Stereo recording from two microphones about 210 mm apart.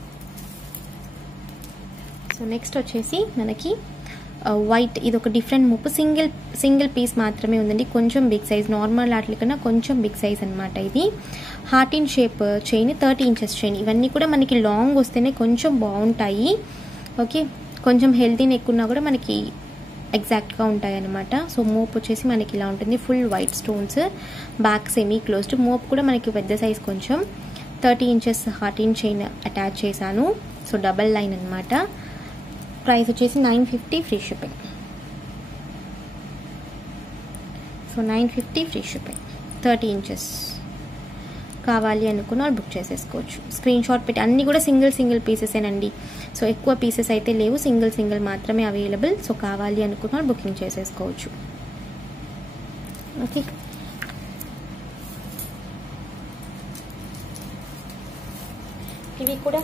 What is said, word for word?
So next వచ్చేసి మనకి white, ఇది ఒక డిఫరెంట్ ముప్పు, సింగిల్ సింగిల్ పీస్ మాత్రమే ఉందండి, కొంచెం బిగ్ సైజ్, నార్మల్ వాటి కన్నా కొంచెం బిగ్ సైజ్ అనమాట. ఇది heart in shape chain, thirty inches chain. ఇవన్నీ కూడా మనకి లాంగ్ వస్తేనే కొంచెం బాగుంటాయి. ఓకే, కొంచెం హెల్తీ నెక్ ఉన్నా కూడా మనకి ఎగ్జాక్ట్గా ఉంటాయి అనమాట. సో మోప్ వచ్చేసి మనకి ఇలా ఉంటుంది, full white stones, back semi closed. Mop కూడా మనకి పెద్ద సైజ్, కొంచెం thirty inches heart in chain attach చేశాను. సో డబల్ లైన్ అనమాట. ప్రైస్ వచ్చేసి nine fifty free shipping. So nine fifty free shipping, thirty inches కావాలి అనుకున్న వాళ్ళు బుక్ చేసేసుకోవచ్చు. స్క్రీన్ షాట్ పెట్టి, అన్నీ కూడా సింగిల్ సింగిల్ పీసెసేనండి. సో ఎక్కువ పీసెస్ అయితే లేవు, సింగిల్ సింగిల్ మాత్రమే అవైలబుల్. సో కావాలి అనుకున్న వాళ్ళు బుకింగ్ చేసేసుకోవచ్చు. ఓకే, ఇవి కూడా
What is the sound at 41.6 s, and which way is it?
A woman's voice, centre (ahead or behind).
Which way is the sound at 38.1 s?
5° right (ahead or behind).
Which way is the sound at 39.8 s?
Centre (ahead or behind).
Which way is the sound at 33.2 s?
20° right (ahead or behind).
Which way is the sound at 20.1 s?
Centre (ahead or behind).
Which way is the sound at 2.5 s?
5° right (ahead or behind).